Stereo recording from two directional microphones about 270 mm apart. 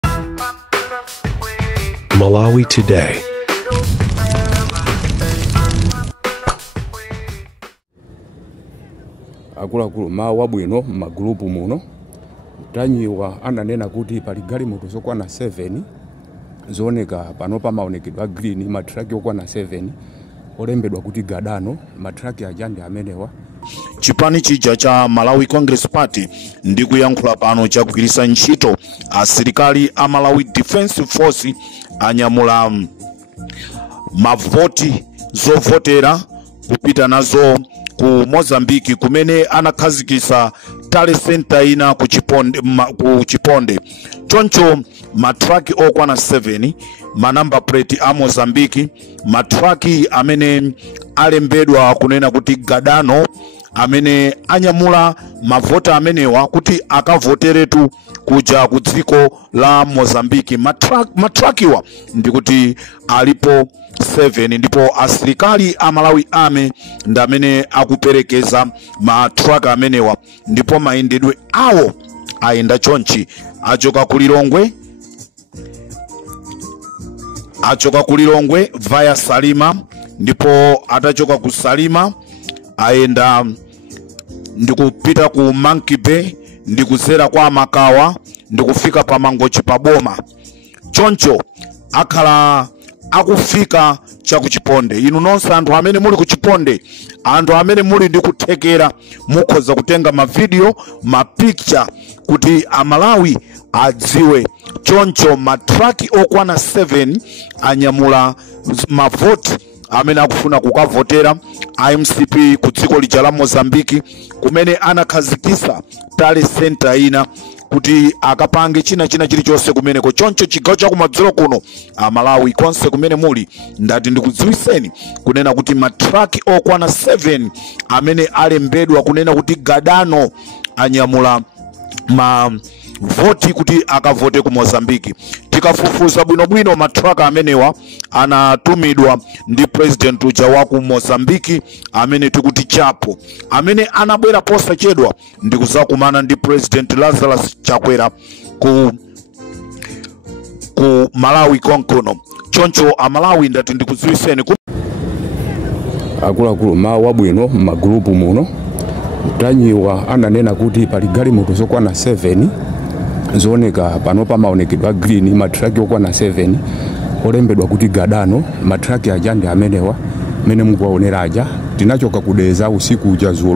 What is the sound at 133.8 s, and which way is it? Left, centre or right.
Speech, left.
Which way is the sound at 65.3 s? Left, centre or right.
Left.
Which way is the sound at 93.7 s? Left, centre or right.
Left.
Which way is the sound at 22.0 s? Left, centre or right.
Centre.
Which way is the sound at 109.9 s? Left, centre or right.
Left.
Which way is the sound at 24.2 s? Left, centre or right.
Left.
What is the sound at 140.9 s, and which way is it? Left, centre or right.
Speech, left.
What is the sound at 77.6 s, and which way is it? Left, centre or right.
Speech, left.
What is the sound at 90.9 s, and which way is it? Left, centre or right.
Speech, left.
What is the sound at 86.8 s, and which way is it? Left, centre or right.
A man's voice, left.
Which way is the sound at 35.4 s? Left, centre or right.
Left.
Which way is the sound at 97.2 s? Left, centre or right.
Left.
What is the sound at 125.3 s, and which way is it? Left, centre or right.
Speech, left.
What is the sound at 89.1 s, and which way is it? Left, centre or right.
A man's voice, left.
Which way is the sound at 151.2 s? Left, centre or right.
Left.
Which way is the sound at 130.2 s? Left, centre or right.
Left.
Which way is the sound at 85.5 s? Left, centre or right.
Left.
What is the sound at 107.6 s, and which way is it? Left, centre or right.
A man's voice, left.